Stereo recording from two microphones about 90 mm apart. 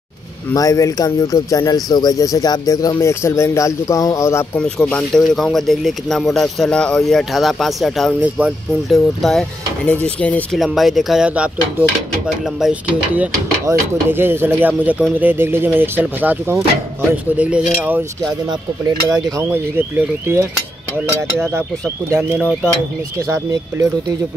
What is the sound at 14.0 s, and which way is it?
Speech, 25° right (ahead or behind).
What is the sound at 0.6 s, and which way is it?
Speech, 40° left (ahead or behind).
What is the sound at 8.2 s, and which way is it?
Speech, 15° right (ahead or behind).